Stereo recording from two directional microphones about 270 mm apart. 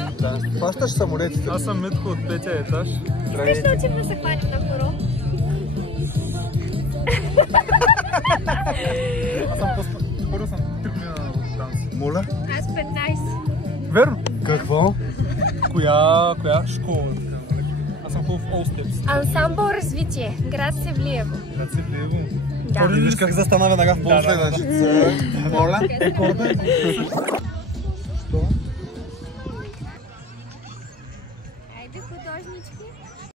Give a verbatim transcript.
Da. Pe asta și samureți. Asta mit cu treceea etaj. Nu știu ce vreau să facem de acolo. Asta am fost acolo să-mi termină dans. Mula? That's been nice. Верно? Какво? Коя, коя школа? Аз съм хубав all steps. Ансамбъл развитие. Град Севлиево. Град Севлиево? Да. Виж как застана веднага в полуследващица. Моля? Екорда? Що? Айде, художнички.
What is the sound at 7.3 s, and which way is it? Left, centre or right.
Speech, left.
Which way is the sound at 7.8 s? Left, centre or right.
Centre.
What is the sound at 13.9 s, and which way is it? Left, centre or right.
Speech, centre.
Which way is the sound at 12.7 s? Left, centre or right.
Left.